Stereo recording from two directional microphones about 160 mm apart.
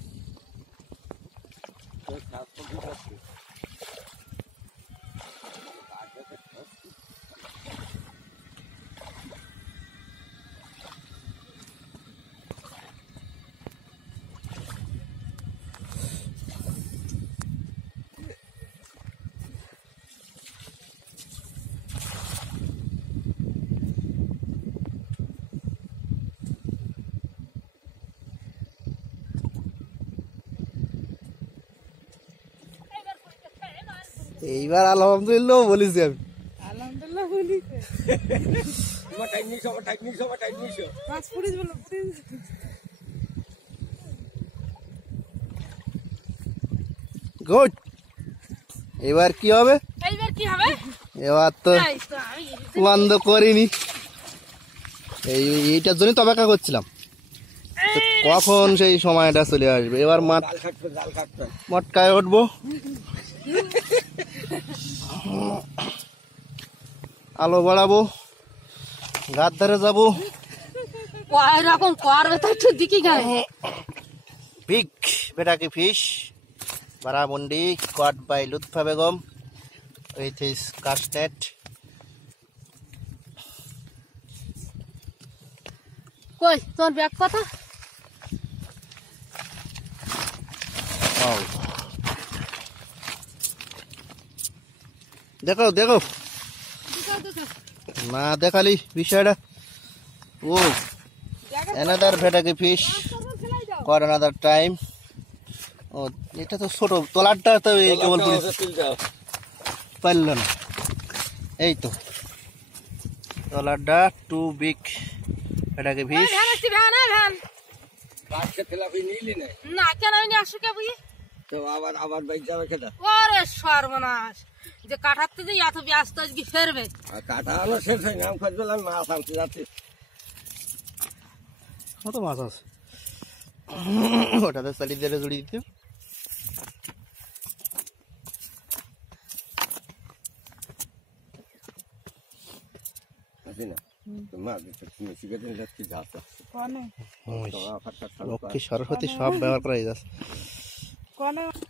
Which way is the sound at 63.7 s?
55° left (ahead or behind).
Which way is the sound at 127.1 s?
35° right (ahead or behind).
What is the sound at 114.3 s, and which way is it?
Speech, 20° right (ahead or behind).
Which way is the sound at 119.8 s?
15° left (ahead or behind).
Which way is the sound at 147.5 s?
20° right (ahead or behind).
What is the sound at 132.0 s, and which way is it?
Speech, 10° left (ahead or behind).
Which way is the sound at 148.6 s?
10° left (ahead or behind).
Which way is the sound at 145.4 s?
40° right (ahead or behind).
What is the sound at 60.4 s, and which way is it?
Speech, 45° right (ahead or behind).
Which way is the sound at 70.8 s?
55° left (ahead or behind).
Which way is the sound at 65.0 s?
10° left (ahead or behind).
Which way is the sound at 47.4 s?
5° left (ahead or behind).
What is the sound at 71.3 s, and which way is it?
Speech, 15° left (ahead or behind).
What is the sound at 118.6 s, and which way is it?
Speech, 55° right (ahead or behind).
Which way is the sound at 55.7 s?
20° left (ahead or behind).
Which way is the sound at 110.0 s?
15° left (ahead or behind).